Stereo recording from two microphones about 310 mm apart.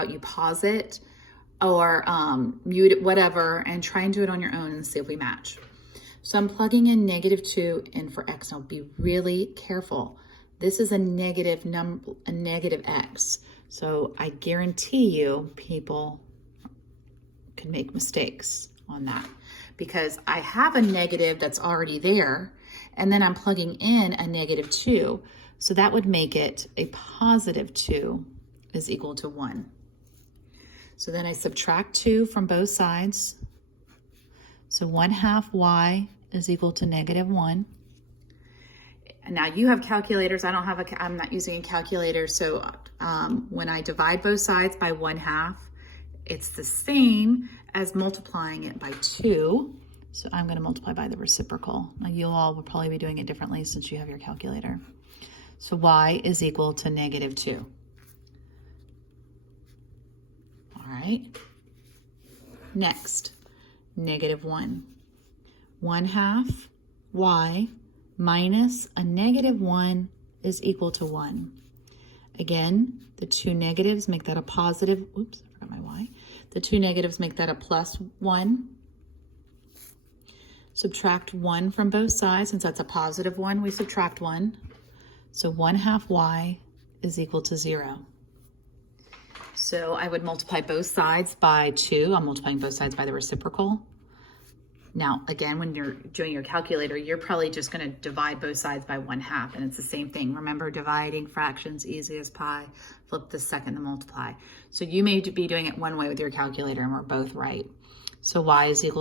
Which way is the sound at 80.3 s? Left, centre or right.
Centre.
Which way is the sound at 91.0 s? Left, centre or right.
Centre.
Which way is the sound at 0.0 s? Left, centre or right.
Centre.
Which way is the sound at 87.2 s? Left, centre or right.
Right.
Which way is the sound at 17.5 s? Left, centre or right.
Right.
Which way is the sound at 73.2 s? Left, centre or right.
Right.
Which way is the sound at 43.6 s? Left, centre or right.
Centre.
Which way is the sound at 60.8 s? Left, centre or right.
Centre.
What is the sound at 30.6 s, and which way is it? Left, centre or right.
A woman's voice, centre.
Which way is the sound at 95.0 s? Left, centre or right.
Centre.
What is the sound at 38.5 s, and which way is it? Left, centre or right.
Speech, centre.